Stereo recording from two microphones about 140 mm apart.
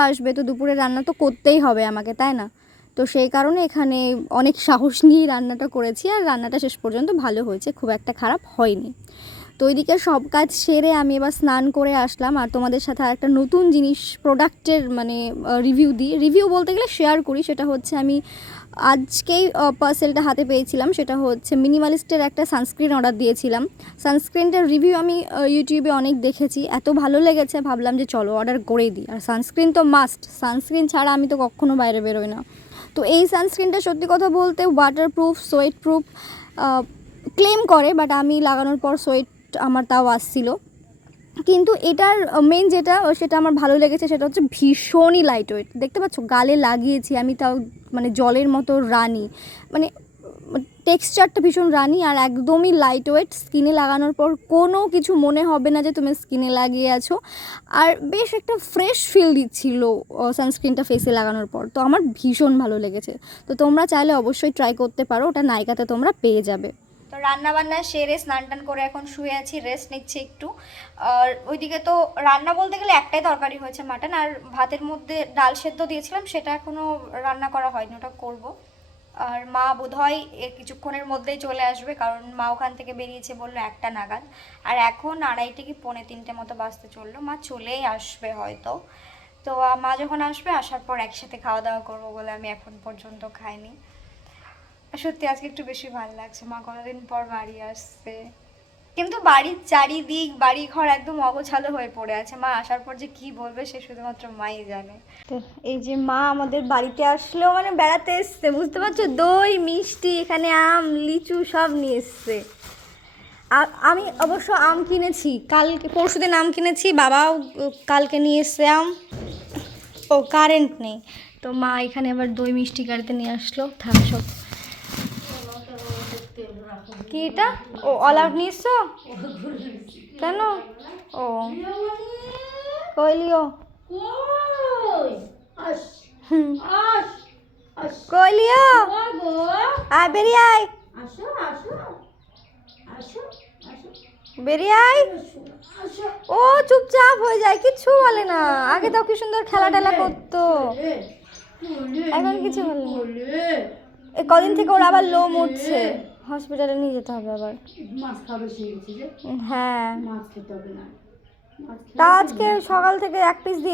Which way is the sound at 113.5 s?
10° left (ahead or behind).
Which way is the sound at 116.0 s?
15° left (ahead or behind).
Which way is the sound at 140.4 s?
Centre (ahead or behind).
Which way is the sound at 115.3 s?
40° left (ahead or behind).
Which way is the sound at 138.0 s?
Centre (ahead or behind).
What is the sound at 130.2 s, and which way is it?
A woman's voice, 10° left (ahead or behind).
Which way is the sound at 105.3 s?
15° left (ahead or behind).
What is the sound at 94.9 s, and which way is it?
A woman's voice, 5° right (ahead or behind).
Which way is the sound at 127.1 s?
10° left (ahead or behind).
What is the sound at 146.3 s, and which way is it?
A woman's voice, centre (ahead or behind).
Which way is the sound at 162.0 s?
15° left (ahead or behind).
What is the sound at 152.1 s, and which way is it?
A woman's voice, 15° left (ahead or behind).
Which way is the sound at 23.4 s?
25° left (ahead or behind).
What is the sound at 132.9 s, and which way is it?
A woman's voice, 10° left (ahead or behind).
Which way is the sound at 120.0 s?
Centre (ahead or behind).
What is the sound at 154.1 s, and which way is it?
A woman's voice, 15° left (ahead or behind).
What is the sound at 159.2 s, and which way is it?
A woman's voice, 15° left (ahead or behind).